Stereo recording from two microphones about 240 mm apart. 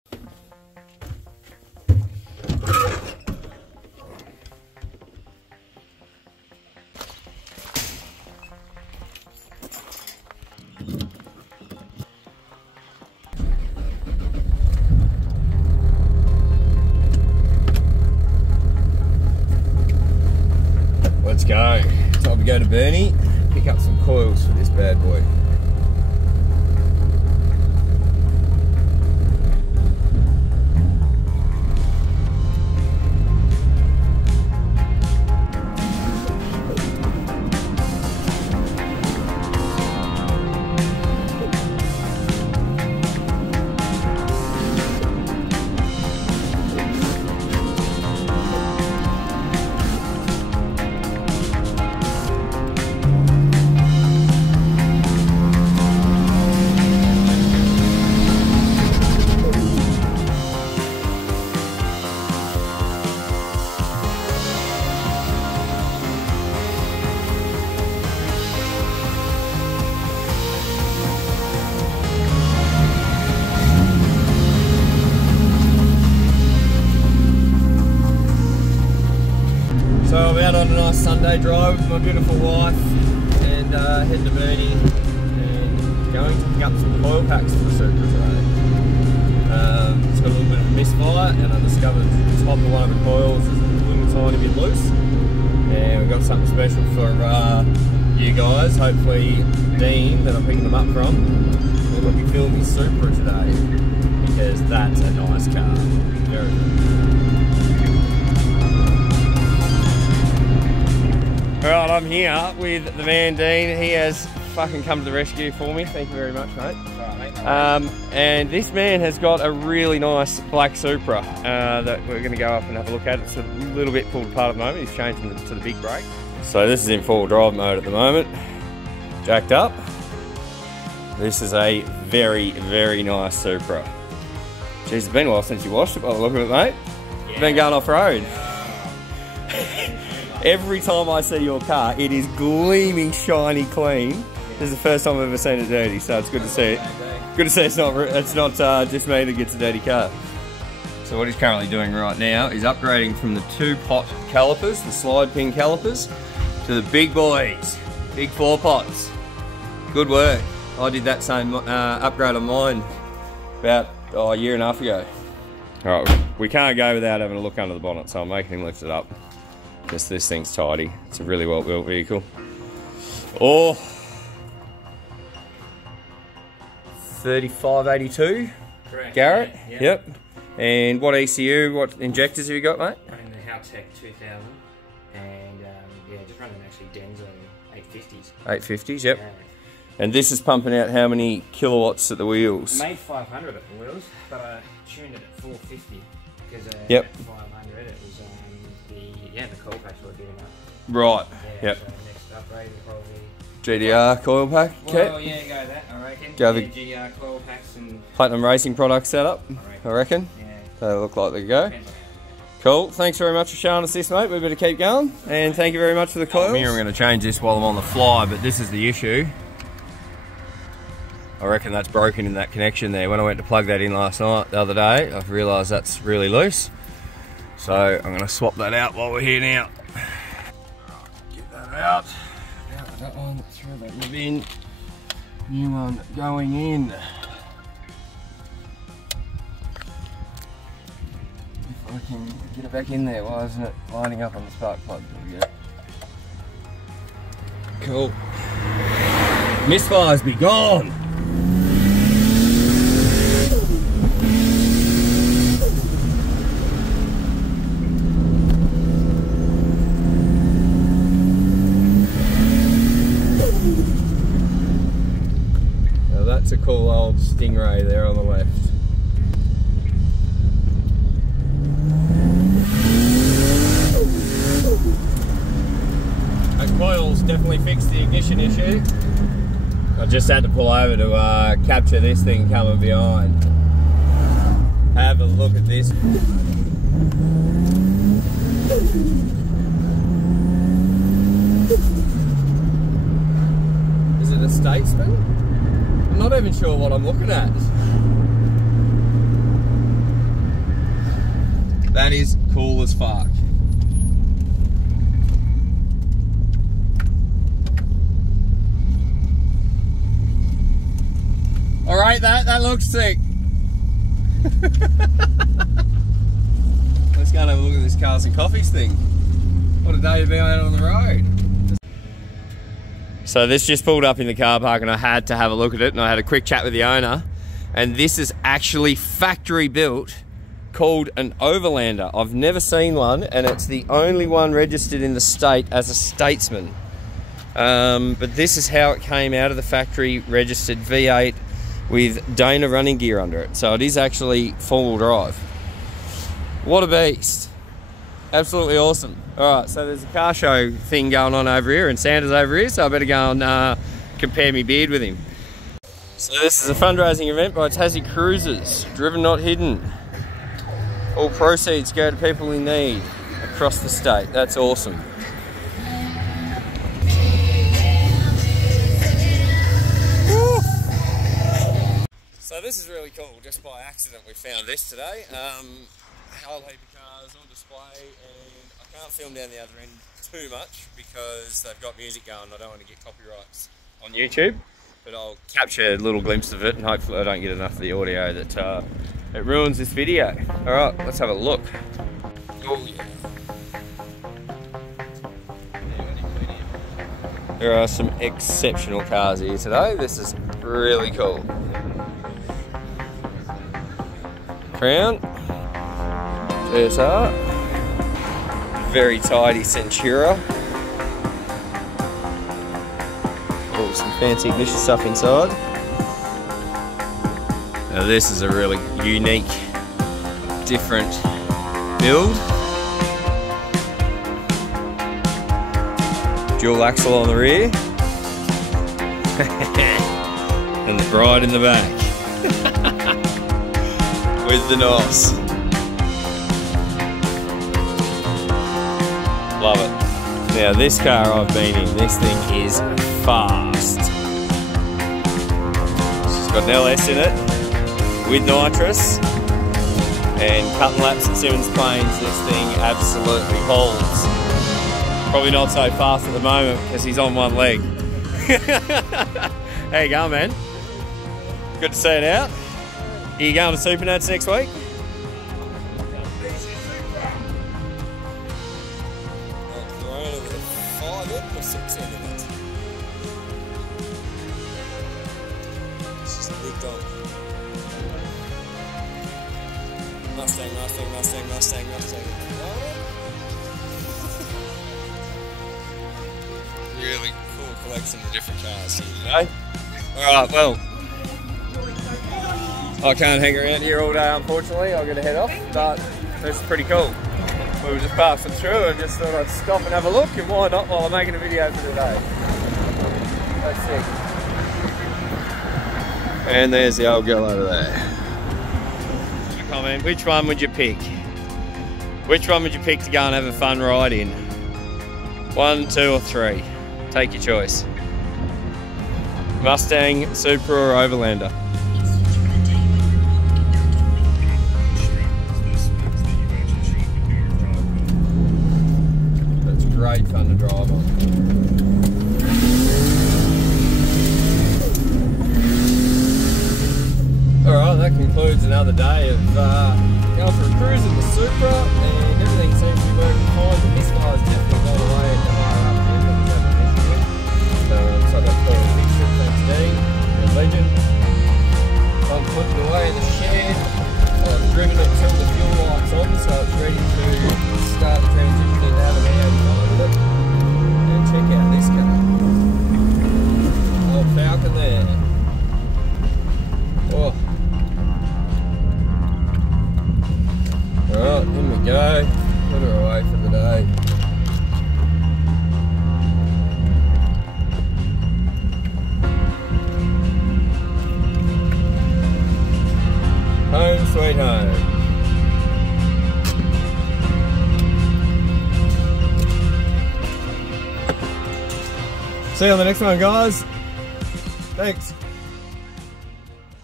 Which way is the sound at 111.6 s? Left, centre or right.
Centre.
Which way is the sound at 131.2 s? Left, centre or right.
Centre.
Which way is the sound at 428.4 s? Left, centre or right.
Centre.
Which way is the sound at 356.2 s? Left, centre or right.
Centre.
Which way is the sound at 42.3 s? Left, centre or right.
Centre.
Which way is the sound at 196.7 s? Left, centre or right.
Centre.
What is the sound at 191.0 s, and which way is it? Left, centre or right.
Speech, centre.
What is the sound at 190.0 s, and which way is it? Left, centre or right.
Speech, centre.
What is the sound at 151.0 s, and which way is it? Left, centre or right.
Speech, centre.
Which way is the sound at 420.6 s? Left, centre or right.
Centre.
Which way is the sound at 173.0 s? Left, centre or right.
Centre.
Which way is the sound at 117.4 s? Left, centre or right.
Centre.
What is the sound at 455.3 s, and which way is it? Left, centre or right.
Speech, centre.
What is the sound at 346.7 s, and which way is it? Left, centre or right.
Speech, centre.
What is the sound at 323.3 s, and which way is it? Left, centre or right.
Speech, centre.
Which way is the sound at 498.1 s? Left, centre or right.
Centre.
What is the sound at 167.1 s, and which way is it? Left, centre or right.
Speech, centre.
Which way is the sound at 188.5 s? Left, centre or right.
Centre.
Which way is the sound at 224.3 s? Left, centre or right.
Right.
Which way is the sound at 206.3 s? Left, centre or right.
Centre.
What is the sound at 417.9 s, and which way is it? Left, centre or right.
Speech, centre.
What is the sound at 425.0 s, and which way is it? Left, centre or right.
Music, centre.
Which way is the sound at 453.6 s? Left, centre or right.
Centre.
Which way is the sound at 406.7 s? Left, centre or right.
Centre.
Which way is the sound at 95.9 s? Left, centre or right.
Centre.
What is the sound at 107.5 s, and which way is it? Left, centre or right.
Music, centre.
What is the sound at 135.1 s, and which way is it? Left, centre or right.
Speech, centre.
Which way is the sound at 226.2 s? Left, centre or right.
Centre.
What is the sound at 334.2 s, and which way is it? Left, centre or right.
Speech, centre.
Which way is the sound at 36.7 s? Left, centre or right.
Centre.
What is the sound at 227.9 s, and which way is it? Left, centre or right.
Speech, centre.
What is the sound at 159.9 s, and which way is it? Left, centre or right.
Speech, centre.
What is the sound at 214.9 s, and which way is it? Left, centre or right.
Speech, centre.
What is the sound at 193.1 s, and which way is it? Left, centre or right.
Speech, centre.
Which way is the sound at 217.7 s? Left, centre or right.
Centre.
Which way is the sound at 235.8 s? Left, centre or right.
Centre.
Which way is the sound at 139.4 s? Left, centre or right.
Centre.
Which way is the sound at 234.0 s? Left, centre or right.
Left.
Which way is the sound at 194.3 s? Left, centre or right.
Centre.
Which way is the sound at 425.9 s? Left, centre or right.
Centre.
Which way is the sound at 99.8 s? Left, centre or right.
Centre.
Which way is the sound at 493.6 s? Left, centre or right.
Centre.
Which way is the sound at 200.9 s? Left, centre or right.
Centre.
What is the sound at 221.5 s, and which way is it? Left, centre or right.
Speech, centre.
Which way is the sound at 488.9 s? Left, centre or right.
Centre.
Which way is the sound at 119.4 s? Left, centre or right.
Centre.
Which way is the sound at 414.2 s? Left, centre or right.
Centre.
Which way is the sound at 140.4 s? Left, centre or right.
Centre.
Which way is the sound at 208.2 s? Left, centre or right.
Centre.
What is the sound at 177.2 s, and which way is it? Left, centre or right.
Speech, centre.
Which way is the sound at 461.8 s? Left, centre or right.
Centre.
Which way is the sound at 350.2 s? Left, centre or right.
Centre.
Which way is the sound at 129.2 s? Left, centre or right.
Centre.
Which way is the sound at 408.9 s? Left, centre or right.
Centre.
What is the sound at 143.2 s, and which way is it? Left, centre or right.
Speech, centre.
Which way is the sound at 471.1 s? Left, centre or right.
Centre.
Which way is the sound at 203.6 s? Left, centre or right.
Centre.